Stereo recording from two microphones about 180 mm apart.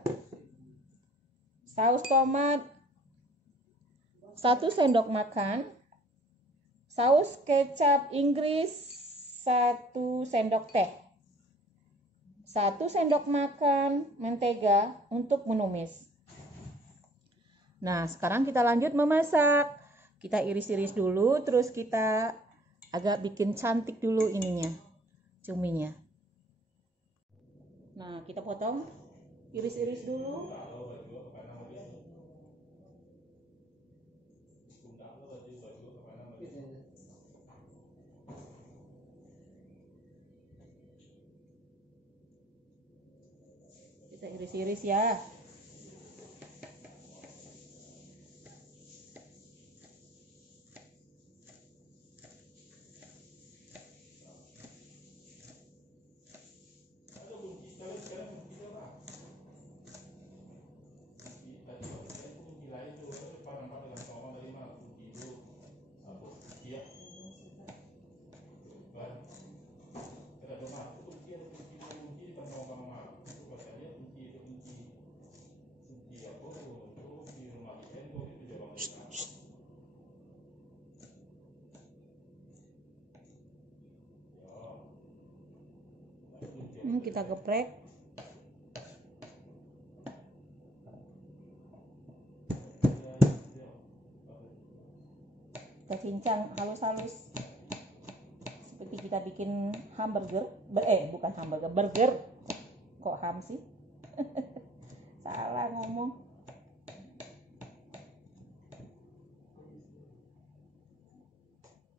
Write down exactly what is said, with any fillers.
Saus tomat satu sendok makan. Saus kecap Inggris satu sendok teh. satu sendok makan mentega untuk menumis. Nah, sekarang kita lanjut memasak. Kita iris-iris dulu, terus kita agak bikin cantik dulu ininya, cuminya. Nah, kita potong, iris-iris dulu. Kita iris-iris ya. Hmm, kita geprek. Kita cincang halus-halus seperti kita bikin hamburger. Eh, bukan hamburger, burger. Kok ham sih? Salah ngomong.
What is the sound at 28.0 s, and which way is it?
A woman's voice, 30° right (ahead or behind).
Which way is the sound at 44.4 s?
60° right (ahead or behind).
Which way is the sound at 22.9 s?
20° right (ahead or behind).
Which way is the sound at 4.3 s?
30° right (ahead or behind).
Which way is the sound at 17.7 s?
15° right (ahead or behind).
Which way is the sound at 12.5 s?
35° right (ahead or behind).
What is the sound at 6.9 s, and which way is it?
A woman's voice, 35° right (ahead or behind).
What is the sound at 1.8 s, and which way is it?
Speech, 45° right (ahead or behind).